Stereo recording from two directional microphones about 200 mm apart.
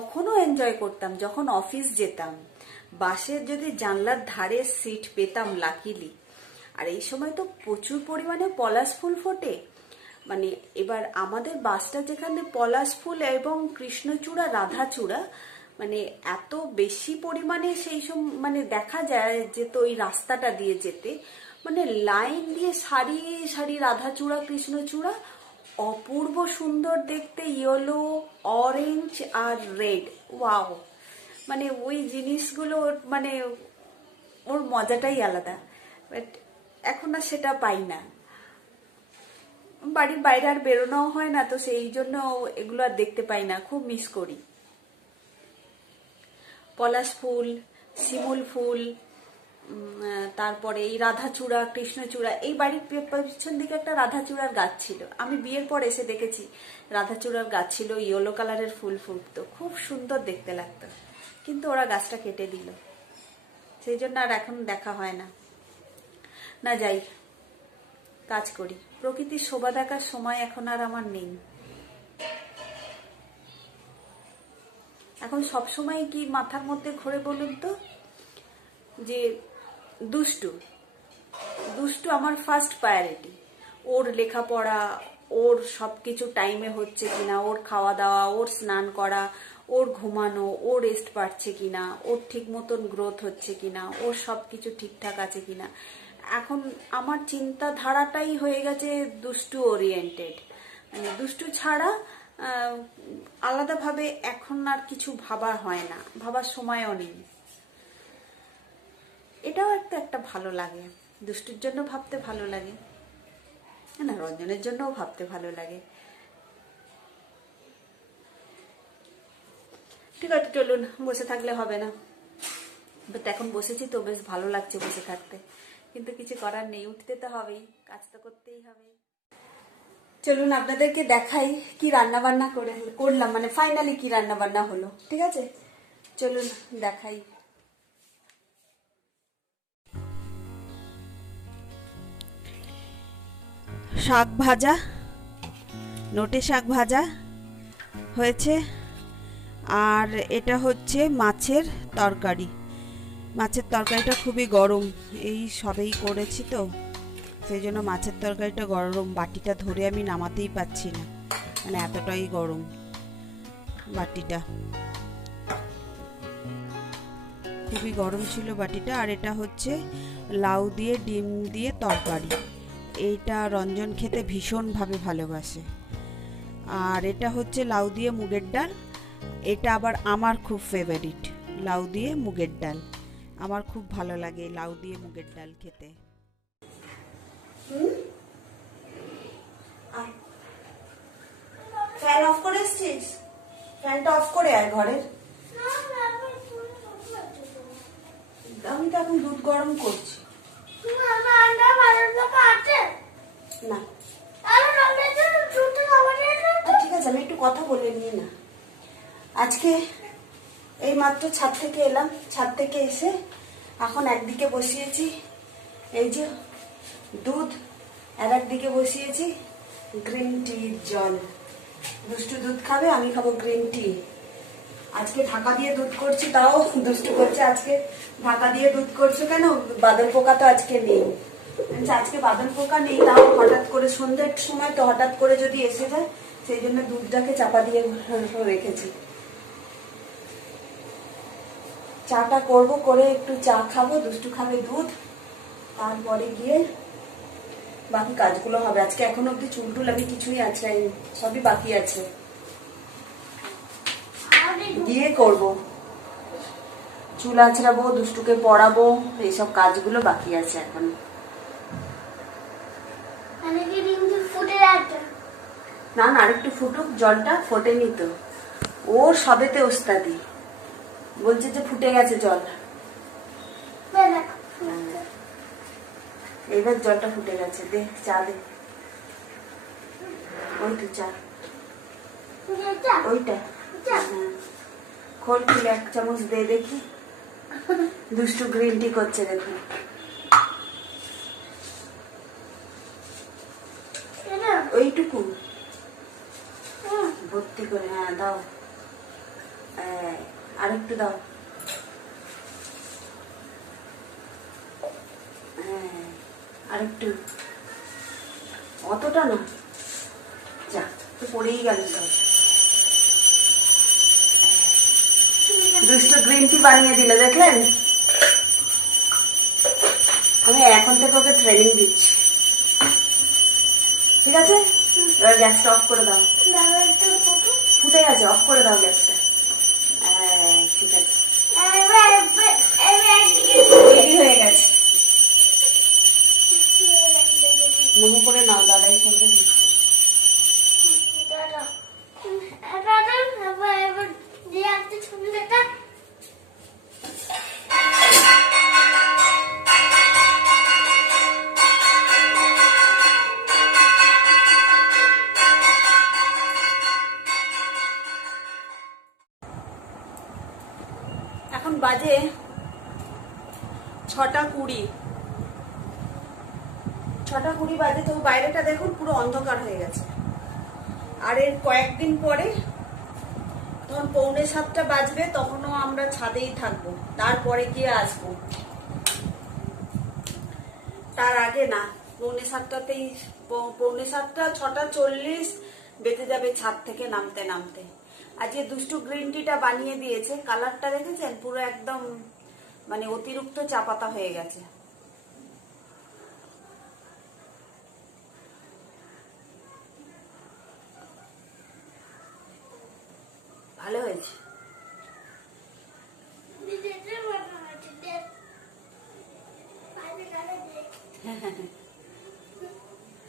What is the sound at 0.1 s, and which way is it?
A woman's voice, 10° left (ahead or behind).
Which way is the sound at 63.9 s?
5° left (ahead or behind).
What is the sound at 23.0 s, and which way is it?
A woman's voice, 5° left (ahead or behind).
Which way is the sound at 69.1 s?
10° left (ahead or behind).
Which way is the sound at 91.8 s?
10° left (ahead or behind).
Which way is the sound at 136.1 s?
15° left (ahead or behind).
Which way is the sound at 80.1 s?
10° left (ahead or behind).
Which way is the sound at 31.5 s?
10° left (ahead or behind).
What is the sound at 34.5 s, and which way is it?
A woman's voice, 10° left (ahead or behind).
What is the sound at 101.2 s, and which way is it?
Speech, 10° left (ahead or behind).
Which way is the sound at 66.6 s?
10° left (ahead or behind).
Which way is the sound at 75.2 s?
10° left (ahead or behind).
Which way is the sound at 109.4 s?
10° left (ahead or behind).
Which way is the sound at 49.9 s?
5° left (ahead or behind).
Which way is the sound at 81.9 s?
10° left (ahead or behind).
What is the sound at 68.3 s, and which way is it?
Speech, 5° left (ahead or behind).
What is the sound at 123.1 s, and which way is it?
Speech, 10° left (ahead or behind).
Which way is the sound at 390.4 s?
10° left (ahead or behind).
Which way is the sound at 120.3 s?
5° left (ahead or behind).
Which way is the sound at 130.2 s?
20° left (ahead or behind).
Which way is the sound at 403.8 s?
10° left (ahead or behind).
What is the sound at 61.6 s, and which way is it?
Speech, 10° left (ahead or behind).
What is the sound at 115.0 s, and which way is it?
Speech, 5° left (ahead or behind).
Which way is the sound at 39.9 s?
10° left (ahead or behind).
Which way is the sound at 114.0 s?
10° left (ahead or behind).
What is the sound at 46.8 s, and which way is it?
Speech, 5° left (ahead or behind).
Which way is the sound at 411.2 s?
5° left (ahead or behind).